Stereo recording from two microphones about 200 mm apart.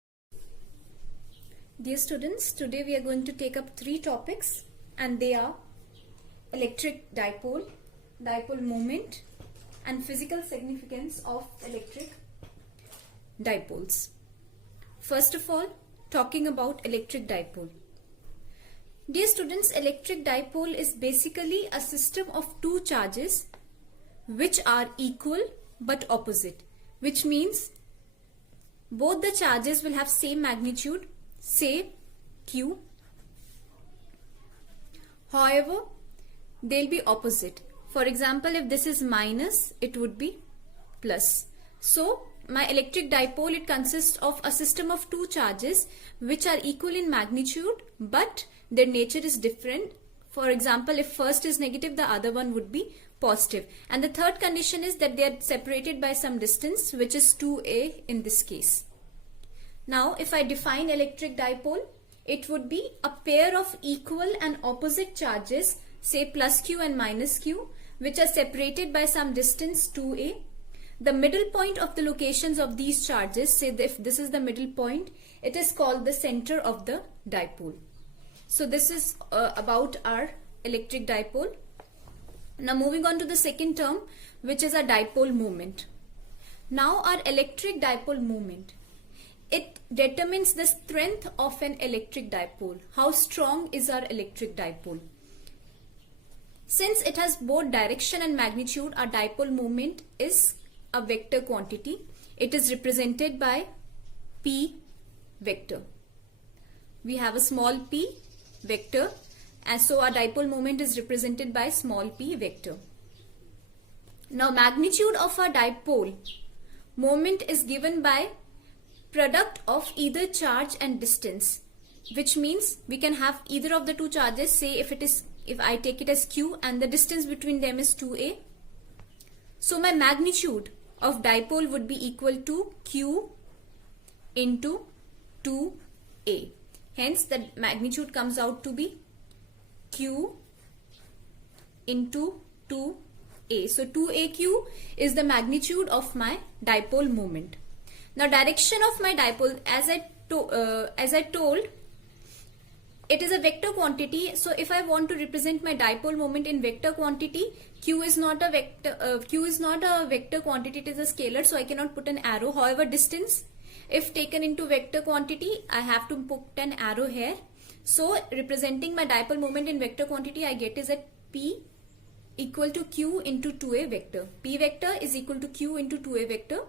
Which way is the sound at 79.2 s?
55° right (ahead or behind).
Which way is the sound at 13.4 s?
50° right (ahead or behind).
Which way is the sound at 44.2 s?
55° right (ahead or behind).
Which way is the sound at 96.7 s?
55° right (ahead or behind).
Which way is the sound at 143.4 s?
55° right (ahead or behind).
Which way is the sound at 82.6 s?
55° right (ahead or behind).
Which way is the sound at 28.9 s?
55° right (ahead or behind).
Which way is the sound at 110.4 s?
55° right (ahead or behind).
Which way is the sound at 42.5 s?
55° right (ahead or behind).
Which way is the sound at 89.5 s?
55° right (ahead or behind).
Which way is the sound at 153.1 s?
55° right (ahead or behind).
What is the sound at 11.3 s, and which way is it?
A woman's voice, 50° right (ahead or behind).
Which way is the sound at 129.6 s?
55° right (ahead or behind).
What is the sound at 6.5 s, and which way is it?
A woman's voice, 55° right (ahead or behind).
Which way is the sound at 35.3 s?
55° right (ahead or behind).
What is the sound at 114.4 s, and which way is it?
A woman's voice, 55° right (ahead or behind).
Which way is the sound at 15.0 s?
55° right (ahead or behind).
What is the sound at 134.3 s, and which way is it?
A woman's voice, 55° right (ahead or behind).